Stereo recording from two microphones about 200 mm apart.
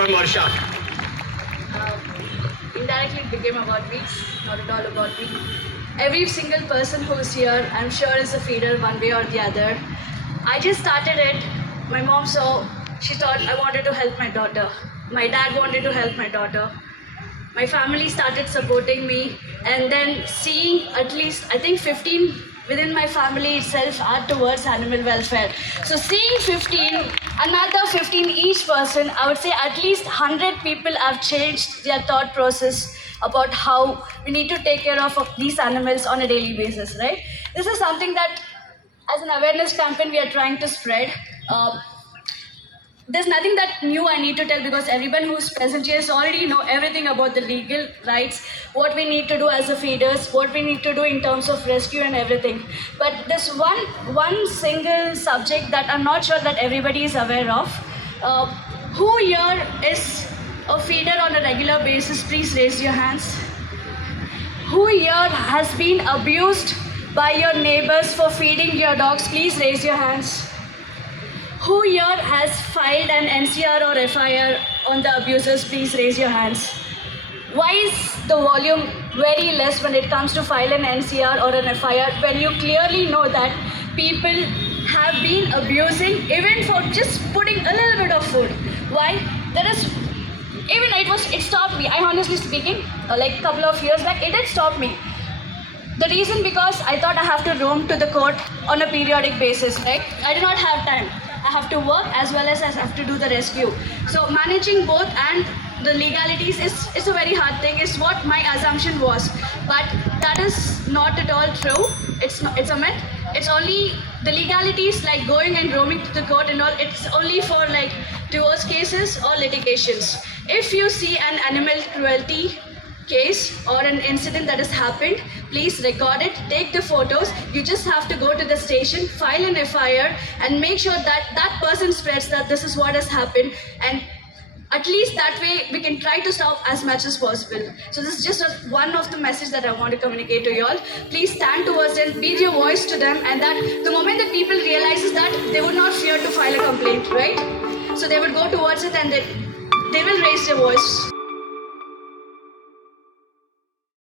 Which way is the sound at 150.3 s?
Centre (ahead or behind).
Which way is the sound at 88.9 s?
35° right (ahead or behind).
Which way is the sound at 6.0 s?
55° left (ahead or behind).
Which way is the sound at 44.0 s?
50° right (ahead or behind).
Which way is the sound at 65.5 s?
Centre (ahead or behind).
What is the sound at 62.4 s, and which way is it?
A woman's voice, 90° left.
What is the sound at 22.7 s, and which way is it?
A woman's voice, 50° left (ahead or behind).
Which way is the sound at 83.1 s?
30° right (ahead or behind).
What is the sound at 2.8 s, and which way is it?
A woman's voice, 60° left (ahead or behind).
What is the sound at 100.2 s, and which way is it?
A woman's voice, 25° left (ahead or behind).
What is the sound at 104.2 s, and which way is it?
A woman's voice, 50° left (ahead or behind).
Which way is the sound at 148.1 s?
50° left (ahead or behind).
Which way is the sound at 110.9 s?
50° left (ahead or behind).